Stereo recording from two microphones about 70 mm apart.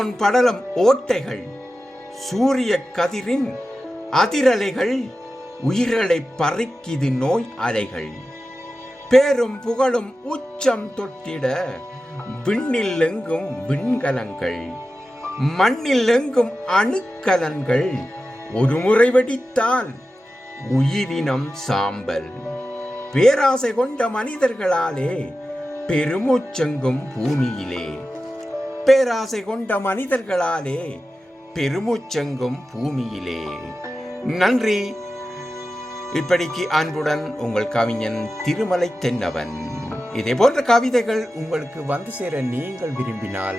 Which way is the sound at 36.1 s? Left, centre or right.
Centre.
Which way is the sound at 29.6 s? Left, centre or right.
Left.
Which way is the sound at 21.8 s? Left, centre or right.
Centre.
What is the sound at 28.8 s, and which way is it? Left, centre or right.
Speech, centre.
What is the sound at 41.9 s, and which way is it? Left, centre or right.
Speech, right.